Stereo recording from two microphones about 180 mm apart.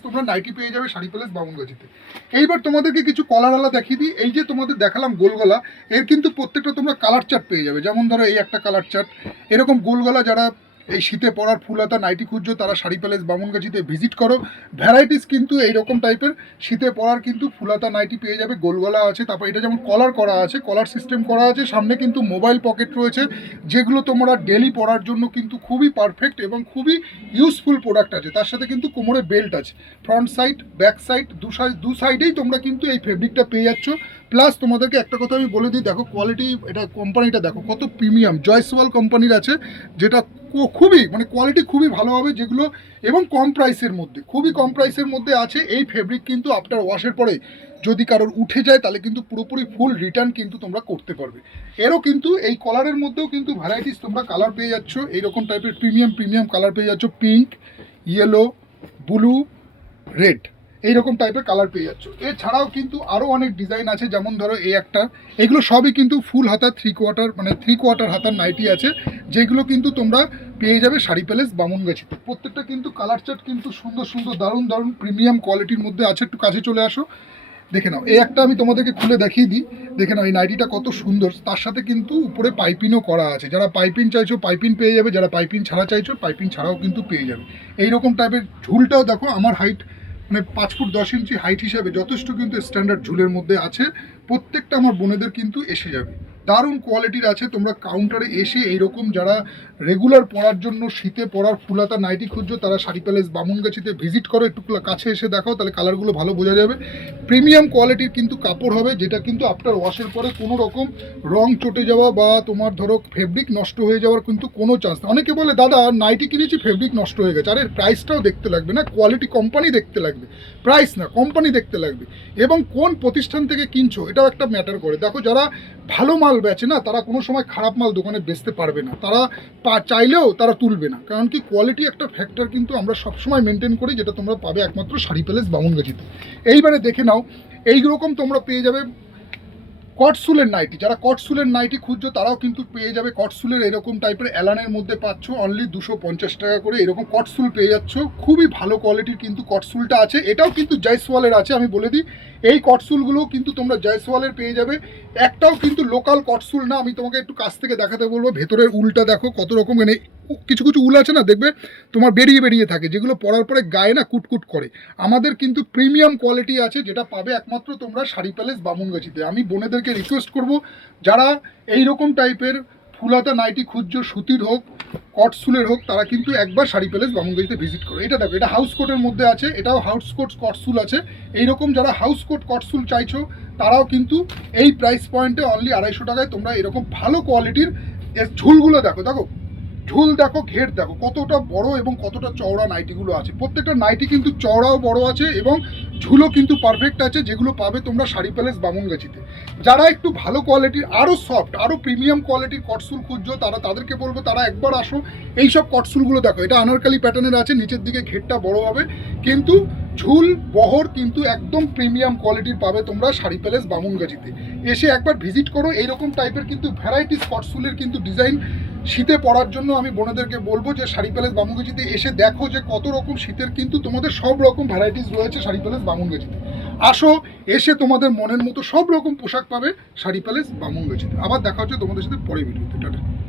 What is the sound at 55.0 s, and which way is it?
Speech, 35° right (ahead or behind).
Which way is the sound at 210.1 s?
35° right (ahead or behind).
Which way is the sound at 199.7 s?
25° right (ahead or behind).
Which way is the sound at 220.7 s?
30° right (ahead or behind).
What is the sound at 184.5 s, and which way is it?
Speech, 35° right (ahead or behind).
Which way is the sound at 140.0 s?
35° right (ahead or behind).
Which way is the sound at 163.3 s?
65° right (ahead or behind).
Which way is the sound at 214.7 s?
30° right (ahead or behind).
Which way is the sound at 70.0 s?
50° right (ahead or behind).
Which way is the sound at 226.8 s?
35° right (ahead or behind).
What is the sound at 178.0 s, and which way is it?
Speech, 40° right (ahead or behind).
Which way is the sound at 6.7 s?
35° right (ahead or behind).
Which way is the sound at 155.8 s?
35° right (ahead or behind).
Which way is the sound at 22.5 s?
55° right (ahead or behind).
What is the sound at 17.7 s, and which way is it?
Speech, 30° right (ahead or behind).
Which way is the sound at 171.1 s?
40° right (ahead or behind).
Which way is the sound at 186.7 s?
40° right (ahead or behind).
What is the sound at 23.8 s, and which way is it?
Speech, 55° right (ahead or behind).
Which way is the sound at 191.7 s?
40° right (ahead or behind).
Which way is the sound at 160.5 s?
70° right (ahead or behind).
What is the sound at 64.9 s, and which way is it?
Speech, 40° right (ahead or behind).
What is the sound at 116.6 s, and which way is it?
Speech, 35° right (ahead or behind).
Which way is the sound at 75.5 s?
40° right (ahead or behind).